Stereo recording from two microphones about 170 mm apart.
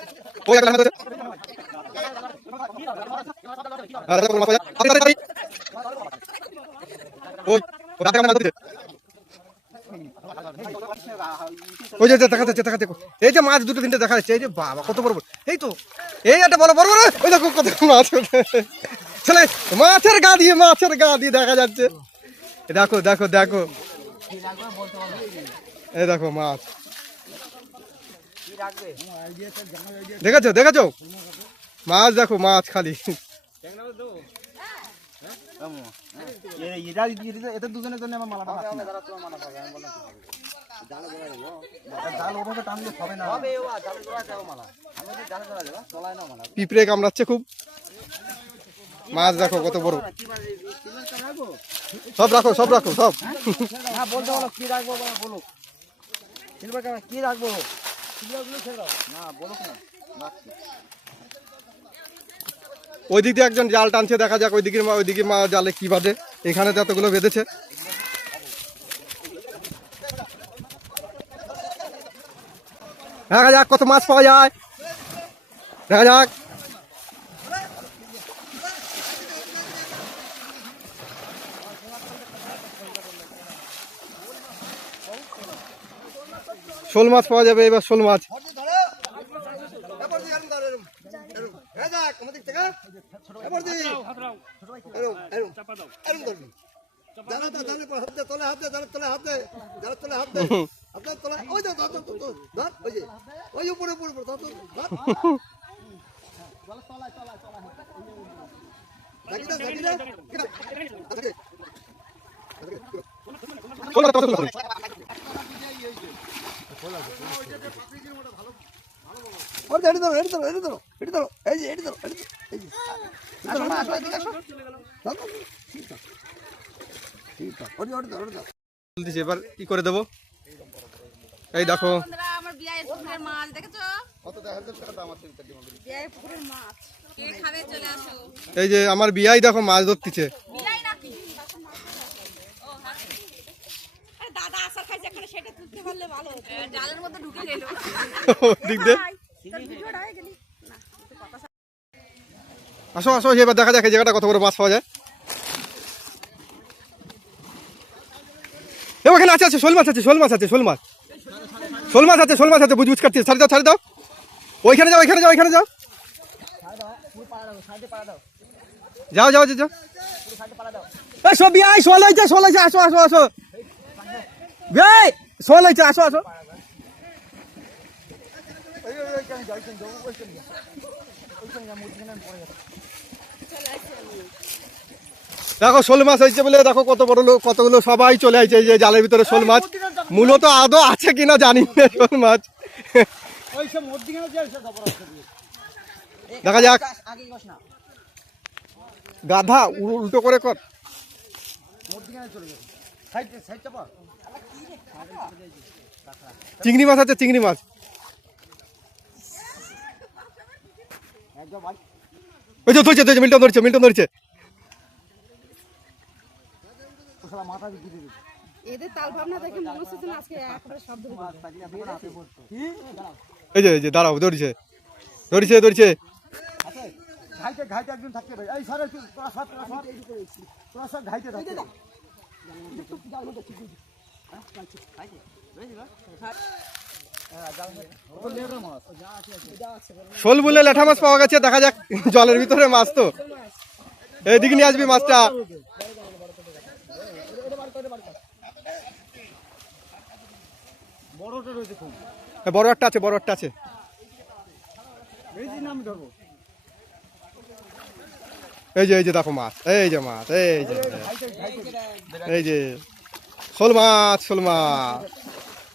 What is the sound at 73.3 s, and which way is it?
A man's voice, 15° right (ahead or behind).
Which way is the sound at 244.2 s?
5° left (ahead or behind).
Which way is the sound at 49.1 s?
Centre (ahead or behind).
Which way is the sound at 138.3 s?
Centre (ahead or behind).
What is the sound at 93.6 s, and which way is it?
Speech, 40° right (ahead or behind).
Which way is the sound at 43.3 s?
Centre (ahead or behind).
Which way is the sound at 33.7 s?
90° left.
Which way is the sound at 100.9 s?
70° right (ahead or behind).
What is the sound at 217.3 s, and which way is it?
Speech, 20° left (ahead or behind).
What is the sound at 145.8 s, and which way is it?
Speech, 45° left (ahead or behind).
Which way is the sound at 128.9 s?
Centre (ahead or behind).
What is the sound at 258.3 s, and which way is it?
Speech, 5° left (ahead or behind).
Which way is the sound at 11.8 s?
5° right (ahead or behind).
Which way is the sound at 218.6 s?
70° right (ahead or behind).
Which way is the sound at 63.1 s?
Centre (ahead or behind).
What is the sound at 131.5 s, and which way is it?
Speech, centre (ahead or behind).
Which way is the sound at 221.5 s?
5° right (ahead or behind).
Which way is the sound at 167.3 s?
15° right (ahead or behind).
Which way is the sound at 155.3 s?
10° left (ahead or behind).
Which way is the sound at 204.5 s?
15° right (ahead or behind).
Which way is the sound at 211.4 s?
25° left (ahead or behind).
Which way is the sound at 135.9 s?
Centre (ahead or behind).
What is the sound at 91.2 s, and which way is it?
Speech, 65° right (ahead or behind).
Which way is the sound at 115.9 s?
5° left (ahead or behind).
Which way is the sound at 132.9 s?
5° right (ahead or behind).